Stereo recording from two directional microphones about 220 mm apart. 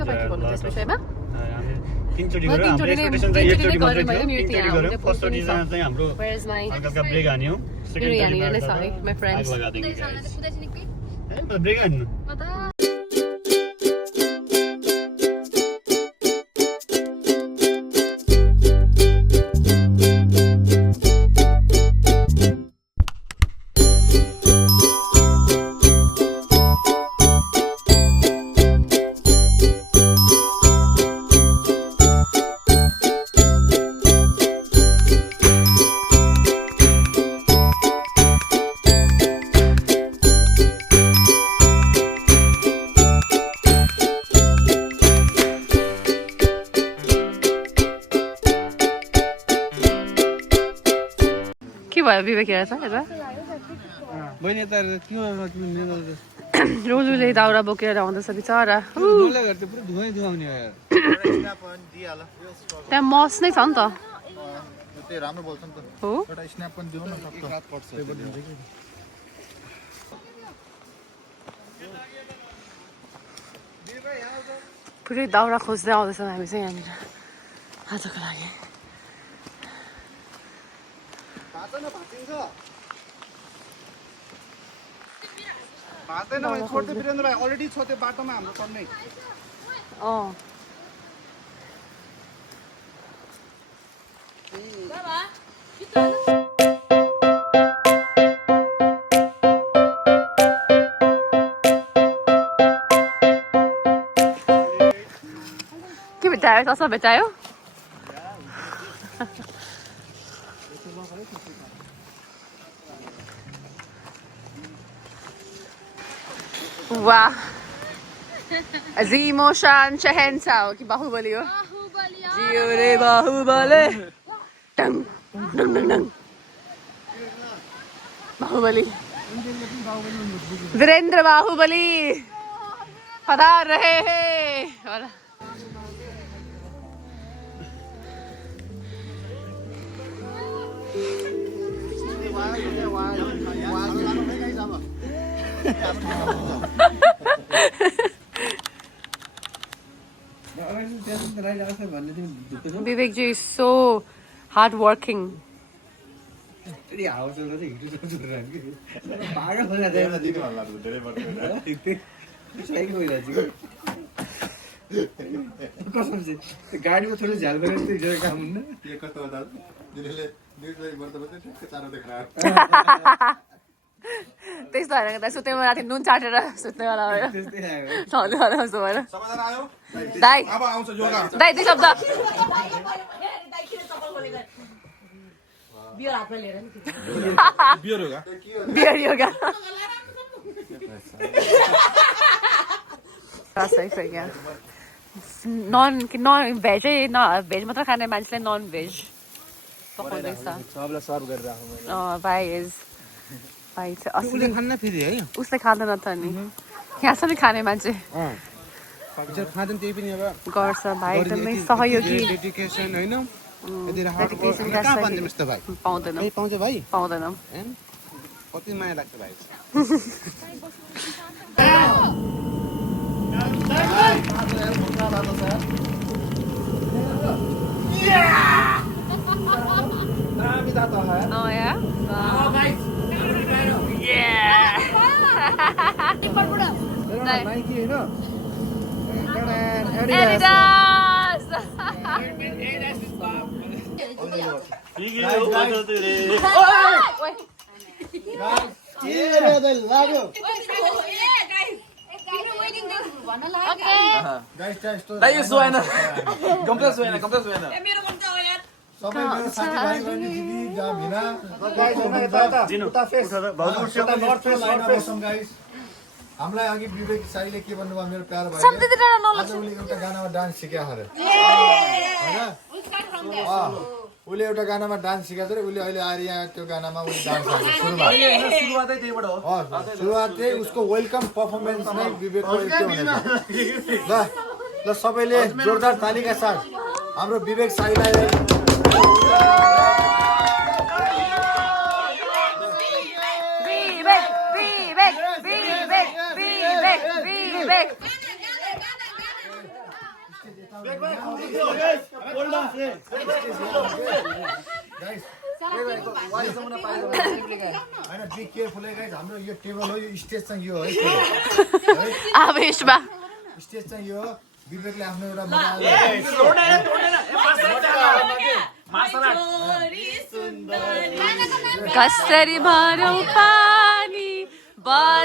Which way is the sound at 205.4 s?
10° right (ahead or behind).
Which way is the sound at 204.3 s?
50° right (ahead or behind).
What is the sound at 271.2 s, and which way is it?
Speech, 40° right (ahead or behind).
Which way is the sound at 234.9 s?
35° left (ahead or behind).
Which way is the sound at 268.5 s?
15° right (ahead or behind).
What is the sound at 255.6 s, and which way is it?
Speech, 20° right (ahead or behind).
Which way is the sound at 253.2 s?
40° right (ahead or behind).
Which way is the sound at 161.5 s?
40° right (ahead or behind).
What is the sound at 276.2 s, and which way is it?
Speech, 25° right (ahead or behind).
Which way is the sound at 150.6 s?
40° right (ahead or behind).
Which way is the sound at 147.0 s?
5° right (ahead or behind).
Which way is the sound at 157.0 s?
45° right (ahead or behind).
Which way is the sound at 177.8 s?
20° right (ahead or behind).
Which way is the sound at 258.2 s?
40° right (ahead or behind).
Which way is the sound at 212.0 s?
45° right (ahead or behind).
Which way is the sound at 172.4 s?
10° right (ahead or behind).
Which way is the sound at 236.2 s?
15° left (ahead or behind).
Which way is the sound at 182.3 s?
20° left (ahead or behind).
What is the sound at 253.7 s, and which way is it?
Speech, 25° right (ahead or behind).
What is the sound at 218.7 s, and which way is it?
Speech, 45° right (ahead or behind).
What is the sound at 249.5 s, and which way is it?
Speech, 50° right (ahead or behind).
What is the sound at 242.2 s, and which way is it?
Vehicle, 40° right (ahead or behind).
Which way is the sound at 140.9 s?
Centre (ahead or behind).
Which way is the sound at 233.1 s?
35° left (ahead or behind).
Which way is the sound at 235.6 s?
Centre (ahead or behind).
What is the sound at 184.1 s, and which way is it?
Speech, 10° left (ahead or behind).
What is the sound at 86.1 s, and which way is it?
Speech, 5° left (ahead or behind).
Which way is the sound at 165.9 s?
45° right (ahead or behind).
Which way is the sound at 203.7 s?
5° right (ahead or behind).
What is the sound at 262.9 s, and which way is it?
Speech, 35° right (ahead or behind).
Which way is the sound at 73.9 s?
50° right (ahead or behind).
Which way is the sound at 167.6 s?
15° right (ahead or behind).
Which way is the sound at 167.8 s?
40° right (ahead or behind).